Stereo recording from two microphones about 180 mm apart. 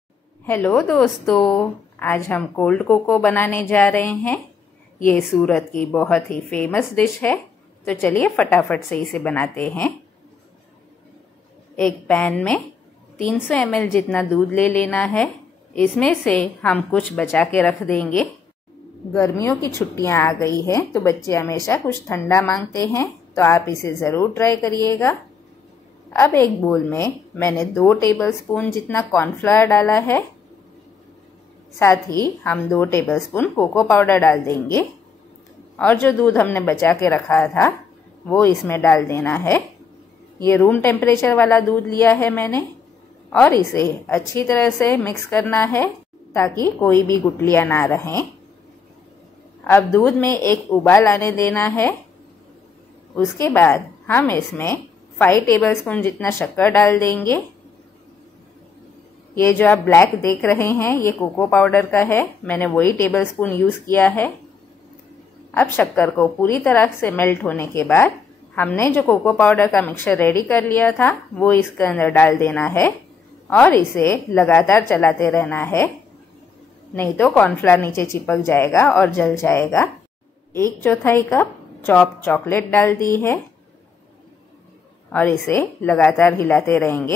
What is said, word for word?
Hello दोस्तों, आज हम कोल्ड कोको बनाने जा रहे हैं। ये सूरत की बहुत ही फेमस डिश है, तो चलिए फटाफट से इसे बनाते हैं। एक पैन में तीन सौ एम एल जितना दूध ले लेना है। इसमें से हम कुछ बचा के रख देंगे। गर्मियों की छुट्टियां आ गई हैं, तो बच्चे हमेशा कुछ ठंडा मांगते हैं, तो आप इसे ज़रूर ट्राई करिएगा। अब एक बोल में मैंने दो टेबलस्पून जितना कॉर्नफ्लावर डाला है। साथ ही हम दो टेबलस्पून कोको पाउडर डाल देंगे और जो दूध हमने बचा के रखा था वो इसमें डाल देना है। ये रूम टेम्परेचर वाला दूध लिया है मैंने और इसे अच्छी तरह से मिक्स करना है ताकि कोई भी गुठलियाँ ना रहें। अब दूध में एक उबाल आने देना है। उसके बाद हम इसमें फाइव टेबलस्पून जितना शक्कर डाल देंगे। ये जो आप ब्लैक देख रहे हैं ये कोको पाउडर का है, मैंने वही टेबलस्पून यूज़ किया है। अब शक्कर को पूरी तरह से मेल्ट होने के बाद हमने जो कोको पाउडर का मिक्सचर रेडी कर लिया था वो इसके अंदर डाल देना है और इसे लगातार चलाते रहना है, नहीं तो कॉर्नफ्लावर नीचे चिपक जाएगा और जल जाएगा। एक चौथाई कप चॉप चॉकलेट डाल दी है और इसे लगातार हिलाते रहेंगे।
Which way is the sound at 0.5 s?
10° left (ahead or behind).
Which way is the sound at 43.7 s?
15° left (ahead or behind).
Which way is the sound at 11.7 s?
10° left (ahead or behind).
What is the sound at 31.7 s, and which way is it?
A woman's voice, 15° left (ahead or behind).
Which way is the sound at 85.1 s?
10° left (ahead or behind).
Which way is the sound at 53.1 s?
15° left (ahead or behind).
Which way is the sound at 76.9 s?
10° left (ahead or behind).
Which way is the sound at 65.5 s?
10° left (ahead or behind).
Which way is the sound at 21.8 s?
15° left (ahead or behind).